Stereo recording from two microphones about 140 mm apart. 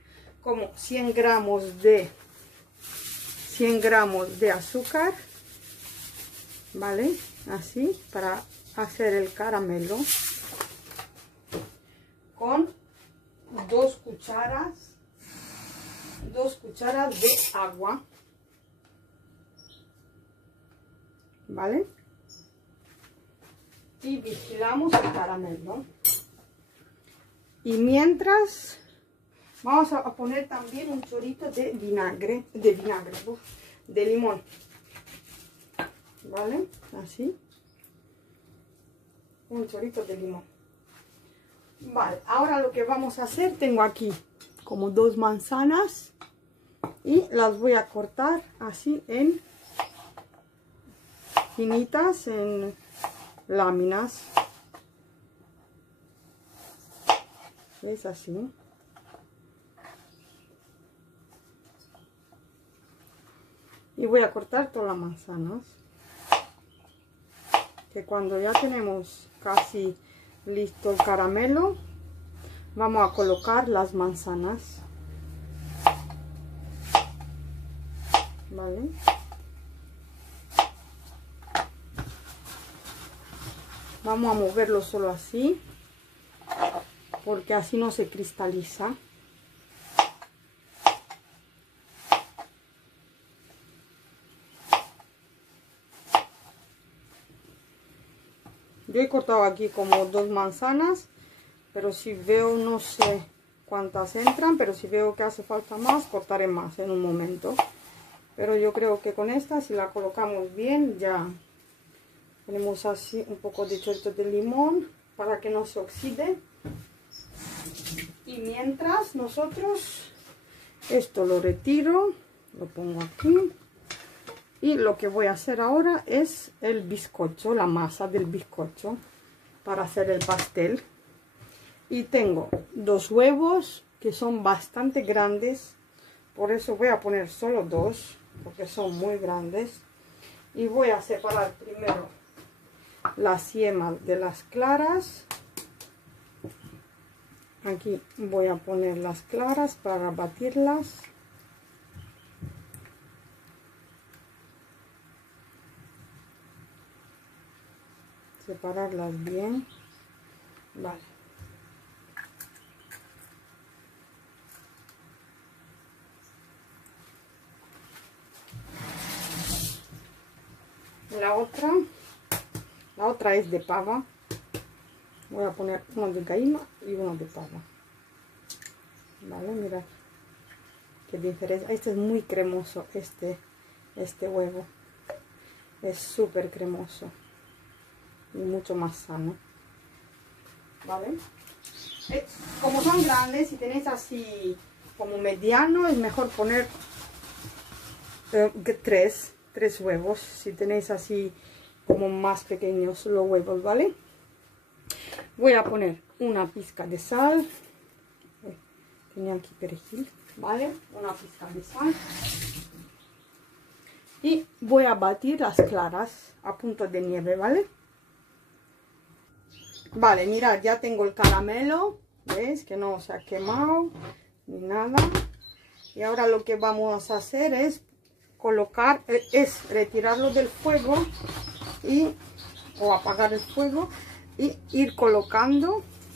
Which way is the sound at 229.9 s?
35° right (ahead or behind).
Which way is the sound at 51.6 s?
35° left (ahead or behind).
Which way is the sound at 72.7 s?
30° left (ahead or behind).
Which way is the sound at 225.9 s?
20° right (ahead or behind).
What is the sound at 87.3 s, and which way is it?
Speech, 40° left (ahead or behind).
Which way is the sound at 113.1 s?
50° left (ahead or behind).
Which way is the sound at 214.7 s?
40° left (ahead or behind).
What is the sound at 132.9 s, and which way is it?
Speech, 45° left (ahead or behind).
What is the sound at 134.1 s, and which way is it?
Speech, 30° left (ahead or behind).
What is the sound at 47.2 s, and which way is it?
Speech, 40° left (ahead or behind).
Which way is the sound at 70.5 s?
40° left (ahead or behind).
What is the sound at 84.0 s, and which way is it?
Speech, 25° left (ahead or behind).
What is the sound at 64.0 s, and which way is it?
Speech, 40° left (ahead or behind).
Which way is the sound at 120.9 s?
35° left (ahead or behind).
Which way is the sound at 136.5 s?
20° left (ahead or behind).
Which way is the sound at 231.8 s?
25° right (ahead or behind).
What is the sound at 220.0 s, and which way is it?
Speech, 25° right (ahead or behind).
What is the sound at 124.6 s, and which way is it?
Speech, 35° left (ahead or behind).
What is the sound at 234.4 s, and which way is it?
Speech, 25° right (ahead or behind).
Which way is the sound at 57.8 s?
30° left (ahead or behind).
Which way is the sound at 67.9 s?
40° left (ahead or behind).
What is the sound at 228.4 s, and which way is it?
A child's voice, 5° right (ahead or behind).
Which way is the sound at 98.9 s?
45° left (ahead or behind).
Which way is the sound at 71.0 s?
40° left (ahead or behind).